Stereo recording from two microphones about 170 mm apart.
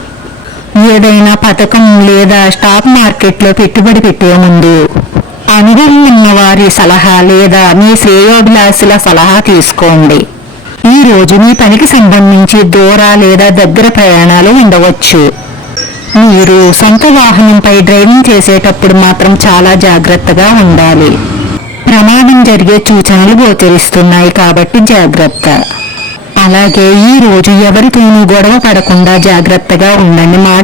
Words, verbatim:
ఏదైనా పథకం లేదా స్టాక్ మార్కెట్లో పెట్టుబడి పెట్టే ముందు అనుభవం ఉన్న వారి సలహా లేదా మీ శ్రేయోభిలాషుల సలహా తీసుకోండి. ఈ రోజు మీ పనికి సంబంధించి దూర లేదా దగ్గర ప్రయాణాలు ఉండవచ్చు. మీరు సొంత వాహనంపై డ్రైవింగ్ చేసేటప్పుడు మాత్రం చాలా జాగ్రత్తగా ఉండాలి. ప్రమాదం జరిగే సూచనలు గోచరిస్తున్నాయి కాబట్టి జాగ్రత్త. అలాగే ఈ రోజు ఎవరితోనూ గొడవ పడకుండా జాగ్రత్తగా ఉండండి. మాట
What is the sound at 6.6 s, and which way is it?
Speech, 65° left (ahead or behind).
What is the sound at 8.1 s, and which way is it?
Speech, 70° left (ahead or behind).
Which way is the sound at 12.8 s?
55° left (ahead or behind).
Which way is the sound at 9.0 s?
50° left (ahead or behind).